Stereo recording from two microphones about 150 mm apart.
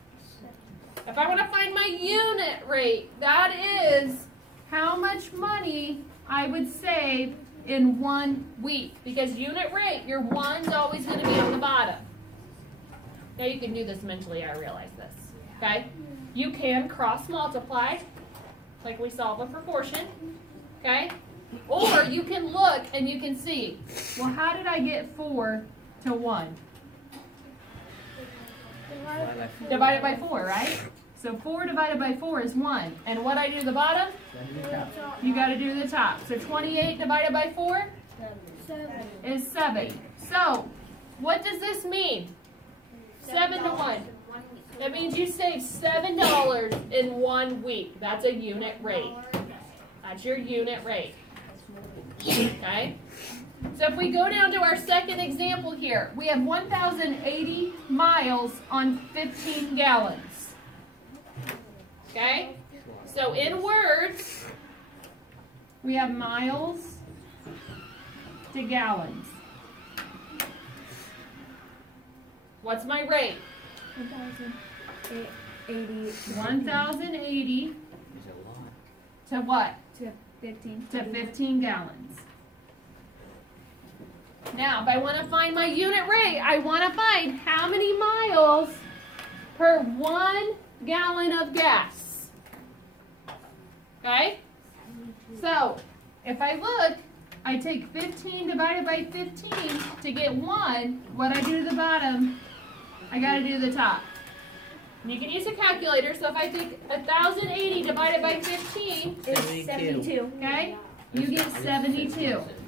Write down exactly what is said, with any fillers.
If I want to find my unit rate, that is how much money I would save in one week. Because unit rate, your one's always going to be on the bottom. Now you can do this mentally, I realize this. Okay? You can cross multiply, like we solve a proportion. Okay? Or you can look and you can see, well, how did I get four to one? Divided by four, right? So four divided by four is one. And what I do to the bottom? You got to do the top. So twenty-eight divided by four is seven. So what does this mean? seven to one. That means you save seven dollars in one week. That's a unit rate. That's your unit rate. Okay? So if we go down to our second example here, we have one thousand eighty miles on fifteen gallons. Okay? So in words, we have miles to gallons. What's my rate? one thousand eighty. one thousand eighty to what? To fifteen. To fifteen gallons. Now, if I want to find my unit rate, I want to find how many miles per one gallon of gas. Okay? So, if I look, I take fifteen divided by fifteen to get one. What I do to the bottom, I got to do the top. And you can use a calculator, so if I take one thousand eighty divided by fifteen, it's seventy-two. Okay? You get seventy-two.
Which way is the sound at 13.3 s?
30° right (ahead or behind).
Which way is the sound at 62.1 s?
40° right (ahead or behind).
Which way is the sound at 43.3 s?
35° right (ahead or behind).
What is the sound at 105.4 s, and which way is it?
A woman's voice, 35° right (ahead or behind).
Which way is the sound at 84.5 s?
25° right (ahead or behind).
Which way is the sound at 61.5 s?
55° left (ahead or behind).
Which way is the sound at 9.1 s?
30° right (ahead or behind).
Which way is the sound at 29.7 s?
25° right (ahead or behind).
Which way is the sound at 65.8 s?
20° right (ahead or behind).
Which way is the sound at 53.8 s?
25° right (ahead or behind).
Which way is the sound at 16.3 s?
30° right (ahead or behind).